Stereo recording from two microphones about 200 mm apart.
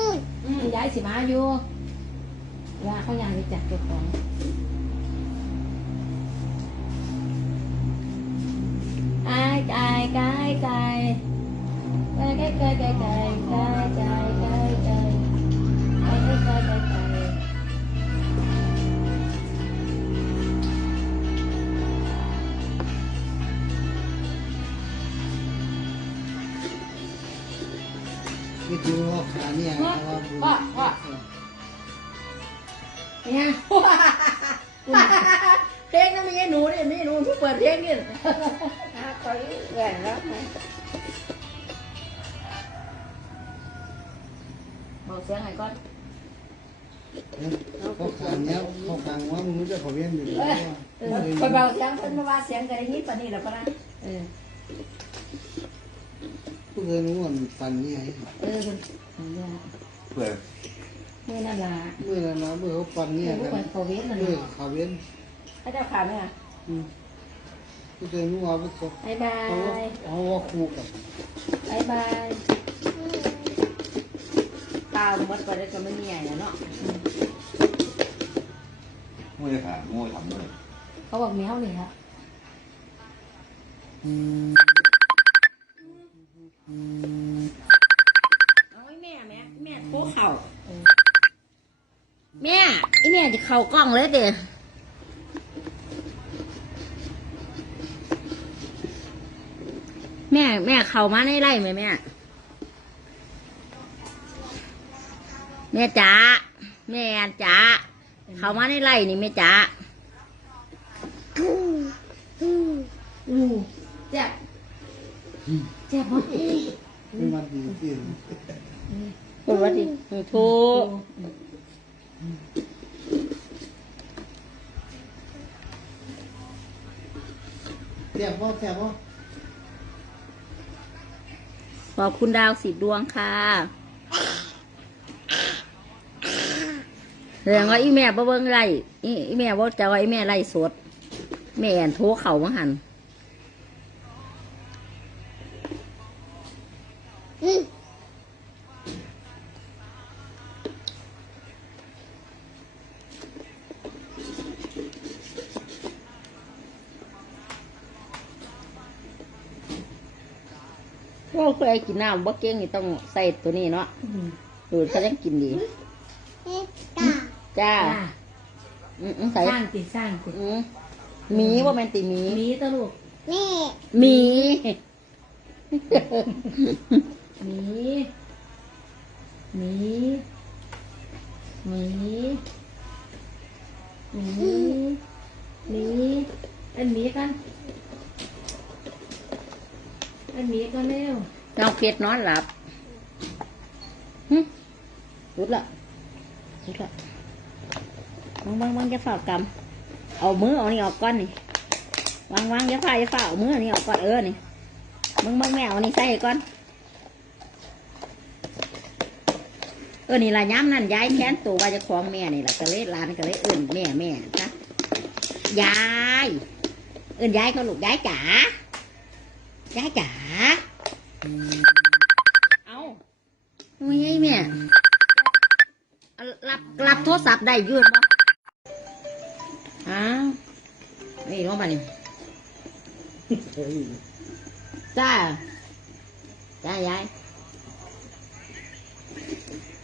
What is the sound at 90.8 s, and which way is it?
Telephone, 10° right (ahead or behind).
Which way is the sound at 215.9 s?
15° left (ahead or behind).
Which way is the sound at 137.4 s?
10° left (ahead or behind).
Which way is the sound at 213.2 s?
20° right (ahead or behind).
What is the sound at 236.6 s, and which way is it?
Speech, 10° left (ahead or behind).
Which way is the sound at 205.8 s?
10° right (ahead or behind).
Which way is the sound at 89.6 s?
35° left (ahead or behind).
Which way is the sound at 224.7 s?
10° right (ahead or behind).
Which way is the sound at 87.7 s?
10° right (ahead or behind).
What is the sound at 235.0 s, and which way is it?
Speech, 15° left (ahead or behind).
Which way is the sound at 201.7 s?
15° right (ahead or behind).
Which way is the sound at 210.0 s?
5° left (ahead or behind).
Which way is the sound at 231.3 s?
10° left (ahead or behind).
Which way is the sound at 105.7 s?
10° left (ahead or behind).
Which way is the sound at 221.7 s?
5° right (ahead or behind).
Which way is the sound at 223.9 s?
15° left (ahead or behind).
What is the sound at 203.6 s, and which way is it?
Speech, 10° right (ahead or behind).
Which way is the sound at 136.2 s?
Centre (ahead or behind).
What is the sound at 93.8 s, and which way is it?
A woman's voice, 20° left (ahead or behind).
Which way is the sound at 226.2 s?
15° left (ahead or behind).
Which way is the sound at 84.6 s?
10° right (ahead or behind).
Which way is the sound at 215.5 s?
5° left (ahead or behind).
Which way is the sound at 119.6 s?
10° left (ahead or behind).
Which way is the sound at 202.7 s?
5° left (ahead or behind).